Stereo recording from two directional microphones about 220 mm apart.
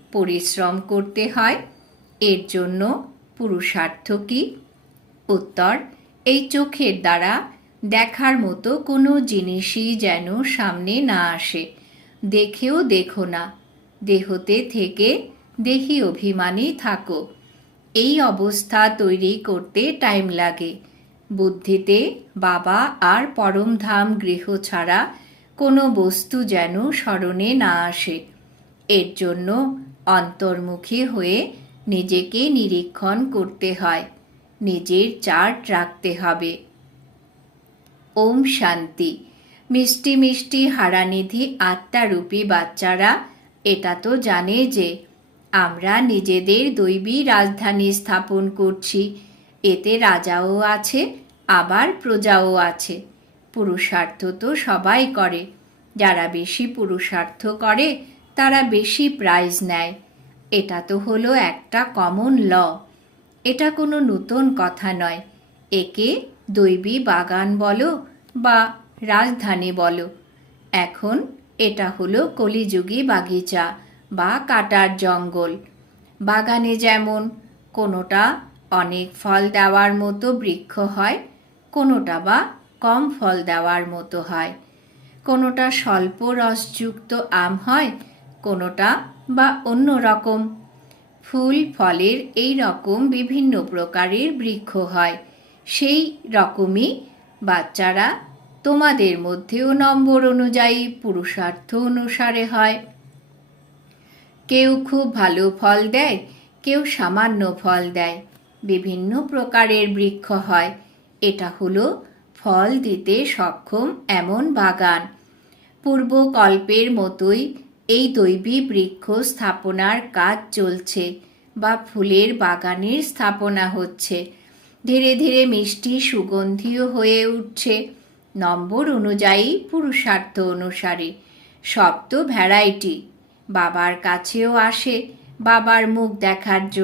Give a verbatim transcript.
পরিশ্রম করতে হয়। এর জন্য পুরুষার্থ কি? উত্তর, এই চোখের দ্বারা দেখার মতো কোনো জিনিসই যেন সামনে না আসে। দেখেও দেখো না, দেহতে থেকে দেহি অভিমানী থাকো। এই অবস্থা তৈরি করতে টাইম লাগে। বুদ্ধিতে বাবা আর পরমধাম গৃহ ছাড়া কোনো বস্তু যেন স্মরণে না আসে। এর জন্য অন্তর্মুখী হয়ে নিজেকে নিরীক্ষণ করতে হয়, নিজের চার্ট রাখতে হবে। ওম শান্তি। মিষ্টি মিষ্টি হারানিধি আত্মারূপী বাচ্চারা এটা তো জানে যে আমরা নিজেদের দৈবী রাজধানী স্থাপন করছি। এতে রাজাও আছে, আবার প্রজাও আছে। পুরুষার্থ তো সবাই করে। যারা বেশি পুরুষার্থ করে তারা বেশি প্রাইজ নেয়। এটা তো হলো একটা কমন ল। এটা কোনো নতুন কথা নয়। একে দৈবী বাগান বলো বা রাজধানী বলো। এখন এটা হলো কলিযুগী বাগিচা বা কাটার জঙ্গল। বাগানে যেমন কোনোটা অনেক ফল দেওয়ার মতো বৃক্ষ হয়, কোনোটা বা কম ফল দেওয়ার মতো হয়। কোনোটা স্বল্প রসযুক্ত আম হয়, কোনোটা বা অন্য রকম। ফুল ফলের এই রকম বিভিন্ন প্রকারের বৃক্ষ হয়। সেই রকমই বাচ্চারা তোমাদের মধ্যেও নম্বর অনুযায়ী পুরুষার্থ অনুসারে হয়। কেউ খুব ভালো ফল দেয়, কেউ সামান্য ফল দেয়। বিভিন্ন প্রকারের বৃক্ষ হয়। এটা হলো ফল দিতে সক্ষম এমন বাগান। পূর্বকল্পের মতোই এই দৈবী বৃক্ষ স্থাপনার কাজ চলছে বা ফুলের বাগানের স্থাপনা হচ্ছে। ধীরে ধীরে মিষ্টি সুগন্ধিও হয়ে উঠছে নম্বর অনুযায়ী, পুরুষার্থ অনুসারে। সব তো ভ্যারাইটি। বাবার কাছেও আসে বাবার মুখ দেখার জন্য।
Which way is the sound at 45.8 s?
45° right (ahead or behind).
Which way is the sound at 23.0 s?
45° right (ahead or behind).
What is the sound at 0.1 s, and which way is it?
A woman's voice, 40° right (ahead or behind).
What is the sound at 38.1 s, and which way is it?
A woman's voice, 40° right (ahead or behind).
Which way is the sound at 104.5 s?
40° right (ahead or behind).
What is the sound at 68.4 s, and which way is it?
A woman's voice, 45° right (ahead or behind).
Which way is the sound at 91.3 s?
40° right (ahead or behind).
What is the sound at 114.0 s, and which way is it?
A woman's voice, 45° right (ahead or behind).